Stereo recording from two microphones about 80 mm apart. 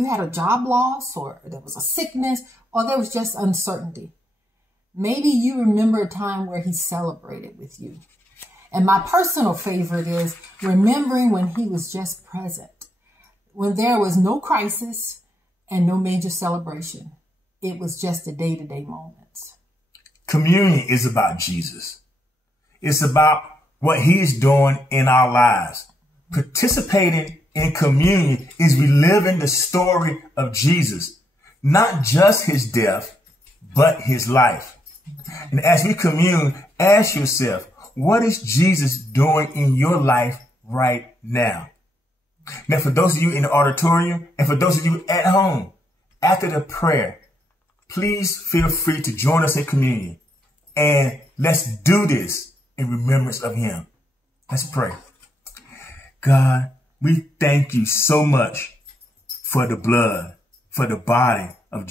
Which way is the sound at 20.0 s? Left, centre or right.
Left.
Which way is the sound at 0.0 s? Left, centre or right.
Right.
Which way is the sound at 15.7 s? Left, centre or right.
Right.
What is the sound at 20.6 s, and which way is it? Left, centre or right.
Speech, left.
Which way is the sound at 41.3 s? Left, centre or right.
Left.